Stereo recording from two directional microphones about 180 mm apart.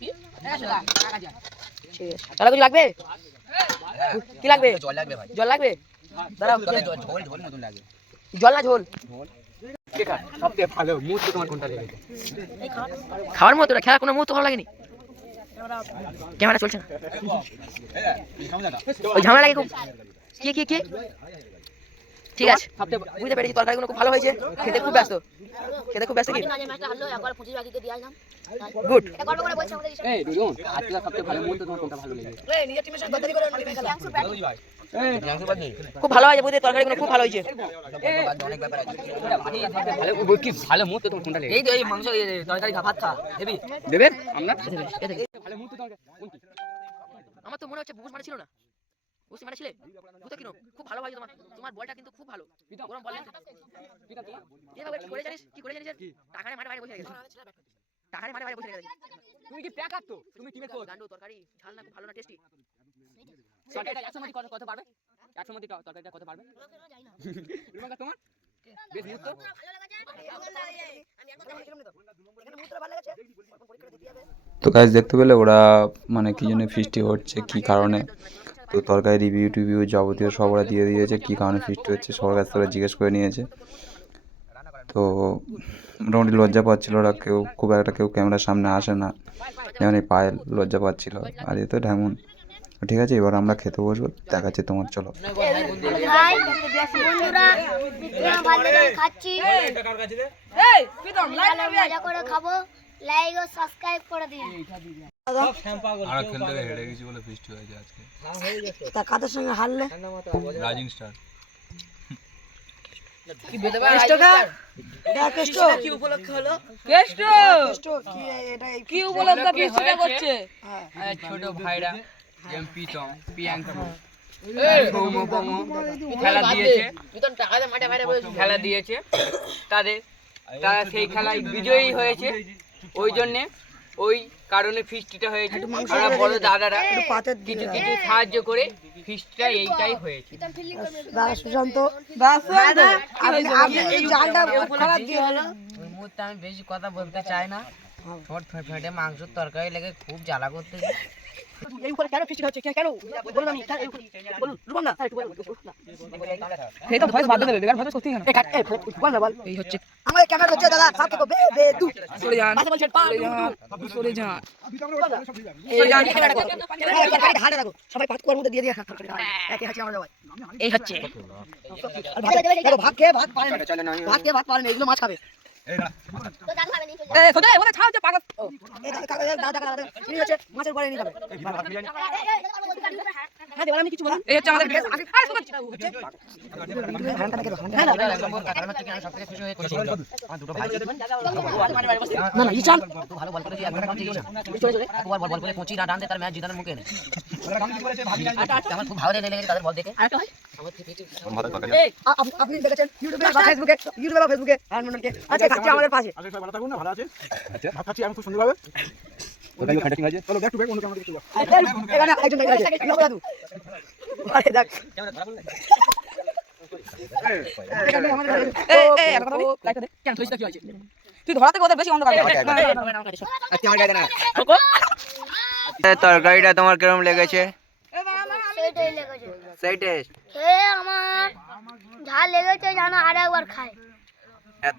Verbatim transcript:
তাহলে কিছু লাগবে কি লাগবে জল লাগবে ভাই জল লাগবে দাঁড়াও ঝোল ঝোল মতন লাগে জল না ঝোল ঝোল সবথেকে ভালো মুহূর্ত তোমার কোনটা লেগেছে খাওয়ার মতো খেলা কোনো মুহূর্ত ভালো লাগেনি ক্যামেরা চলছে না ওই ঝামেলা লাগে খুব কি কি কি ঠিক আছে বুঝতে পেরেছি তরকারিগুলো খুব ভালো হয়েছে খেতে খুব ব্যস্ত খেতে খুব ব্যস্ত কি গুড এই দুজন আজকে সবথেকে ভালো মুহূর্ত তোমার কোনটা ভালো লেগেছে এই নিজের টিমের সাথে বাদারি করে এই জ্ঞানসু বাজি খুব ভালো হয়েছে বুঝতে তরকারিগুলো খুব ভালো হয়েছে অনেক ব্যাপার আছে ভালো কি ভালো মুহূর্ত তোমার কোনটা লেগেছে এই তো এই মাংস তরকারি খা ভাত খা দেবি দেবেন আমরা ভালো মুহূর্ত তোমার কোনটি আমার তো মনে হচ্ছে বুঝ মারছিল না বুঝতে মারছিলে বুঝতে কিনো খুব ভালো ভাই তোমার তোমার বলটা কিন্তু খুব ভালো গরম বল পিতা পিতা এভাবে কি করে জানিস কি করে জানিস টাকারে মারে মারে বসে গেছে টাকারে মারে মারে বসে গেছে তুমি কি প্যাক আপ তো তুমি টিমের কোচ গান্ডু তরকারি ঝাল না খুব ভালো না টেস্টি তরকারিটা একশো মধ্যে কত কত পারবে একশো মধ্যে তরকারিটা কত পারবে রুমাকা তোমার বেশ মুহূর্ত তো গাইস দেখতে পেলে ওরা মানে কি জন্য ফিস্টি হচ্ছে কি কারণে তো তরকারি রিভিউ টিভিউ যাবতীয় সব ওরা দিয়ে দিয়েছে কী কারণে ফিস্টি হচ্ছে সবার কাছ থেকে জিজ্ঞেস করে নিয়েছে তো মোটামুটি লজ্জা পাচ্ছিল ওরা কেউ খুব একটা কেউ ক্যামেরার সামনে আসে না যেমন এই পায়েল লজ্জা পাচ্ছিল আর এ তো ঢেমন ঠিক আছে এবার আমরা খেতে বসবো দেখাচ্ছি তোমার চলো খাবো লাইক ও সাবস্ক্রাইব করে দিন সব শ্যাম্পাগুলো আর খেলতে হেরে গেছি বলে ফিস্টি হয়েছে আজকে তা কাদের সঙ্গে হারলে রাইজিং স্টার কি বেদবা স্টোকা দেখ স্টো কি উপলক্ষে হলো কেস্টো স্টো কি এটা কি উপলক্ষে ফিস্টিটা করছে হ্যাঁ ছোট ভাইরা এমপি টম পিয়াঙ্কু এই মোমো মোমো খেলা দিয়েছে তুই টাকা দে মাঠে মাঠে বলেছিস খেলা দিয়েছে তাদের তারা সেই খেলায় বিজয়ী হয়েছে ওই জন্য ওই কারণে ফিস্টিটা হয়েছে আমরা বড় দাদারা কিছু কিছু সাহায্য করে ফিস্টিটা এইটাই হয়েছে দাদা সুশান্ত দাদা আপনি এই জালটা খারাপ কি হলো ওই মুহূর্তে আমি বেশি কথা বলতে চাই না ছোট ফেটে মাংসের তরকারি লেগে খুব জ্বালা করতে এই উপরে কেন ফিস্টি হচ্ছে কেন বলুন আমি বলুন রুবান না একটু বলুন এই তো ভয়েস বাদ দেবে বেকার ভয়েস করতে না এই বল না বল এই হচ্ছে আমার ক্যামেরা হচ্ছে দাদা সাথে কো বে বে তু সরে যান আচ্ছা বলছেন পা সরে যান সরে যান ক্যামেরা কো ক্যামেরা ঢালে রাখো সবাই পাত কোর মধ্যে দিয়ে দিয়ে একই আছে আমরা ভাই এই হচ্ছে আর ভাত দেখো ভাত খেয়ে ভাত পারে না ভাত খেয়ে ভাত পারে না এগুলো মাছ খাবে এই না তো দাদা খাবে নি এই সোজা ওরে ছাও যে পাগল এই দাদা দাদা দাদা ইনি হচ্ছে মাছের পরে নি খাবে হ্যাঁ দেওয়াল আমি কিছু বলা এই হচ্ছে আমাদের আরে সোজা হচ্ছে হারানটা দেখো হ্যাঁ না কারণ হচ্ছে কি আমি সবথেকে খুশি হয়ে করেছি আমার দুটো ভাই না না ইচান তো ভালো বল করে দিয়ে একবার কাউন্ট দিয়েছে চলে চলে একবার বল বল করে পঁচিশ রান ডানতে তার ম্যাচ জিতানোর মুখে নেই আমার খুব ভালো লেগেছে তাদের বল দেখে আরেকটা হয় আমার ফিফটি এই আপনি দেখেছেন ইউটিউবে বা ফেসবুকে ইউটিউবে বা ফেসবুকে হারমোনকে আচ্ছা খাচ্ছি আমাদের পাশে আচ্ছা সবাই ভালো থাকুন না ভালো আছে আচ্ছা ভাত খাচ্ছি আমি খুব সুন্দরভাবে ওটাই খাটাটি আছে চলো ব্যাক টু ব্যাক অন্য ক্যামেরা কিছু এখানে একজন দেখে আছে লোক দাদু আরে দেখ ক্যামেরা ধরা বললে এই এই এই কথা বলি লাইকটা দে কেন থইছিস কি হইছে তুই ধরাতে কত বেশি অন্ধকার আচ্ছা আমার গাড়ি না কোকো তরকারিটা তোমার কেমন লেগেছে সেইটাই লেগেছে সেই টেস্ট খেয়ে আমার ঝাল লেগেছে জানো আরেকবার খাই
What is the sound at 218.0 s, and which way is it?
A man's voice, 30° right (ahead or behind).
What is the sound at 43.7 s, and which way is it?
Speech, 45° left (ahead or behind).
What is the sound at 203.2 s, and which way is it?
Speech, 25° right (ahead or behind).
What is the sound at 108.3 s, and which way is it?
Speech, 45° left (ahead or behind).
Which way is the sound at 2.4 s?
5° left (ahead or behind).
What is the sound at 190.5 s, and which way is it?
Speech, 5° left (ahead or behind).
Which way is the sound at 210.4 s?
40° left (ahead or behind).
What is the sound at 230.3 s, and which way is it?
Speech, 20° left (ahead or behind).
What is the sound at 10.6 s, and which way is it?
Speech, 20° right (ahead or behind).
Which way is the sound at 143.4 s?
20° left (ahead or behind).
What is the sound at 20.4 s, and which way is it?
Speech, 5° left (ahead or behind).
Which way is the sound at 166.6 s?
50° left (ahead or behind).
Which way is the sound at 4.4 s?
5° left (ahead or behind).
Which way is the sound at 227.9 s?
40° left (ahead or behind).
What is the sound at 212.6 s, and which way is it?
Speech, 55° right (ahead or behind).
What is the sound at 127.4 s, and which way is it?
Speech, 60° right (ahead or behind).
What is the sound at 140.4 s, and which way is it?
Speech, 35° left (ahead or behind).